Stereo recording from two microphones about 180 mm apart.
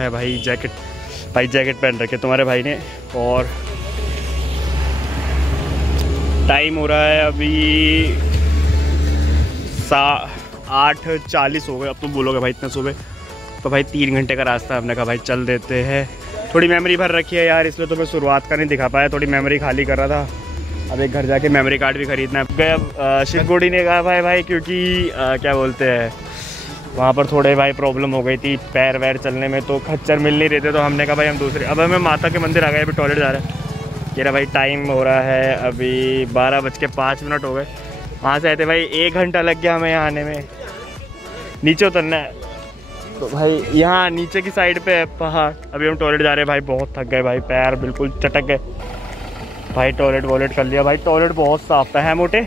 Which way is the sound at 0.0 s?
Centre (ahead or behind).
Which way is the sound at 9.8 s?
Centre (ahead or behind).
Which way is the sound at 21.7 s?
Centre (ahead or behind).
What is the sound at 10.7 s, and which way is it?
Speech, 10° right (ahead or behind).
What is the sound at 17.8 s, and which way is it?
Speech, 25° right (ahead or behind).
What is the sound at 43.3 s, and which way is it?
Speech, 25° right (ahead or behind).